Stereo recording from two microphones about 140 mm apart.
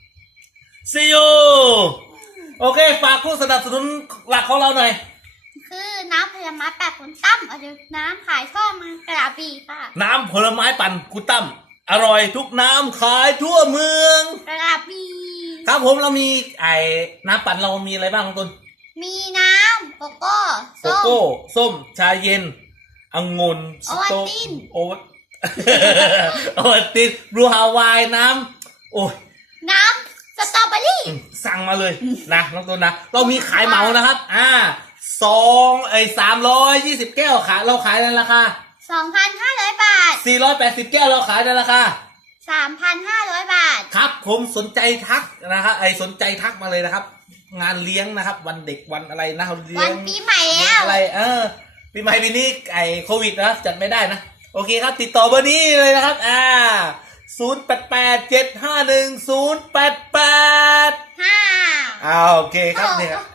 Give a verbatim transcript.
see you โอเคฝากผู้สนับสนุนหลักของเราหน่อยคือน้ำผลไม้ปั่นคุณตั้มเอาเดี๋ยวน้ำขายทั่วเมืองกระบี่ค่ะน้ำผลไม้ปั่นคุณตั้มอร่อยทุกน้ำขายทั่วเมืองกระบี่ครับผมเรามีไอ้น้ำปั่นเรามีอะไรบ้างคุณมีน้ำโกโก้โกโก้ส้มชาเย็นองุ่นโอวัลตินโอโอวัลตินบลูฮาวายน้ำโอ้ยน้ำสตรอเบอรี่สั่งมาเลยนะน้องต้นนะเรามีขายเหมานะครับอ่าสองไอ้สามร้อยยี่สิบแก้วขายเราขายในราคาสองพันห้าร้อยบาทสี่ร้อยแปดสิบแก้วเราขายในราคาสามพันห้าร้อยบาทครับผมสนใจทักนะครับไอ้สนใจทักมาเลยนะครับงานเลี้ยงนะครับวันเด็กวันอะไรนะเลี้ยงวันปีใหม่แล้วอะไรเออปีใหม่ปีนี้ไอ้โควิดนะจัดไม่ได้นะโอเคครับติดต่อเบอร์นี้เลยนะครับอ่าศูนย์แปดแปดเจ็ดห้าหนึ่งศูนย์แปดแปดห้าอ่าโอเคครับเนี่ย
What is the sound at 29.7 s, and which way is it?
A child's voice, 5° left (ahead or behind).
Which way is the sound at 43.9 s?
35° right (ahead or behind).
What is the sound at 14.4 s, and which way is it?
A child's voice, centre (ahead or behind).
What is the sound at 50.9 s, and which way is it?
Speech, 20° right (ahead or behind).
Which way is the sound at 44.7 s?
20° right (ahead or behind).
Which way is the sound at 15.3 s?
Centre (ahead or behind).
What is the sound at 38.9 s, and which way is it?
A child's voice, centre (ahead or behind).